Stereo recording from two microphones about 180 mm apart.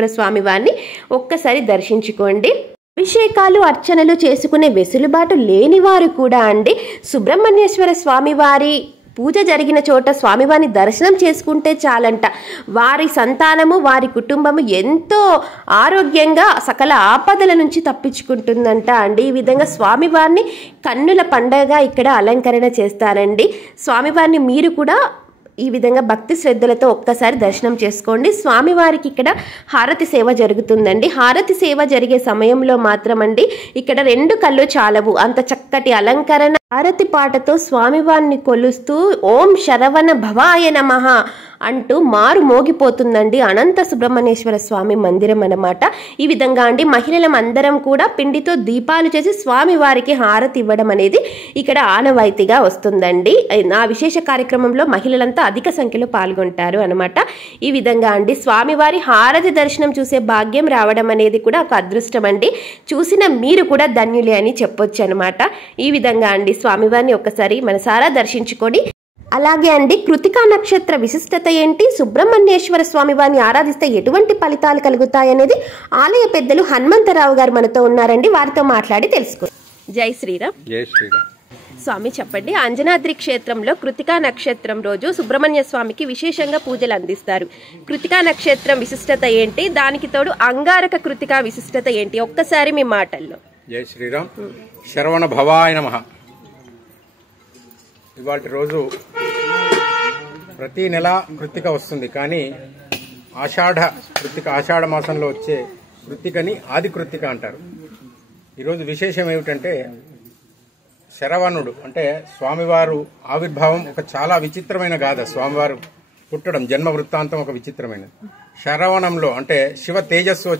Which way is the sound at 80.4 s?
10° left (ahead or behind).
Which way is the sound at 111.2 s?
15° left (ahead or behind).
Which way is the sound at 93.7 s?
10° left (ahead or behind).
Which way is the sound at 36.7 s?
15° right (ahead or behind).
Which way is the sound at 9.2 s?
5° right (ahead or behind).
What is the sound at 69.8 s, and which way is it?
A woman's voice, 5° right (ahead or behind).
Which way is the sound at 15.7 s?
10° right (ahead or behind).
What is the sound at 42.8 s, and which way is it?
A woman's voice, centre (ahead or behind).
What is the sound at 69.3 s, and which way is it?
A woman's voice, 20° right (ahead or behind).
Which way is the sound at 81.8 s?
Centre (ahead or behind).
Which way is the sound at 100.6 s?
15° left (ahead or behind).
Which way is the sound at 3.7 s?
5° left (ahead or behind).